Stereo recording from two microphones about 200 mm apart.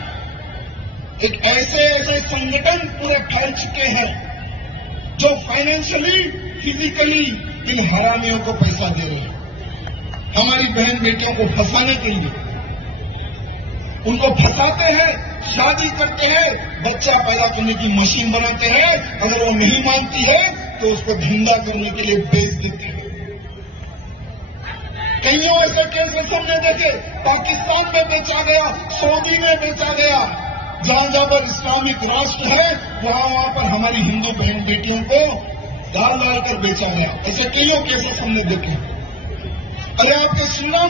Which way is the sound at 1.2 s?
30° right (ahead or behind).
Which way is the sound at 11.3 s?
40° right (ahead or behind).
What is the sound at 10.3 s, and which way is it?
Speech, 30° right (ahead or behind).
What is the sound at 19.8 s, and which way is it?
A man's voice, 40° right (ahead or behind).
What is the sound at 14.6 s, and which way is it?
A man's voice, 30° right (ahead or behind).